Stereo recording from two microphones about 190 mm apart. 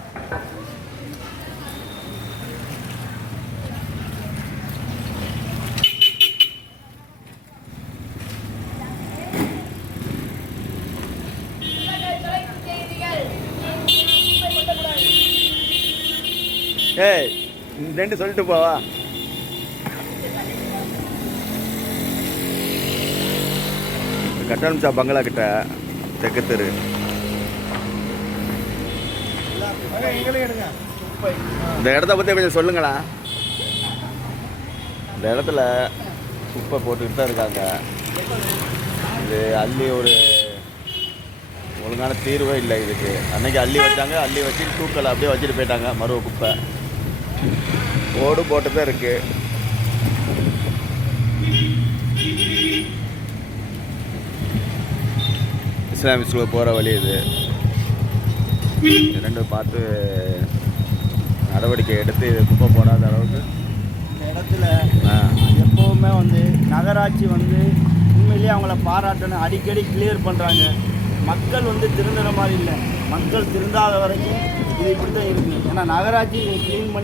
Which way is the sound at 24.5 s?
10° right (ahead or behind).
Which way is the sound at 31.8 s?
10° right (ahead or behind).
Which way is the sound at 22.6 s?
50° right (ahead or behind).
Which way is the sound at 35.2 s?
5° right (ahead or behind).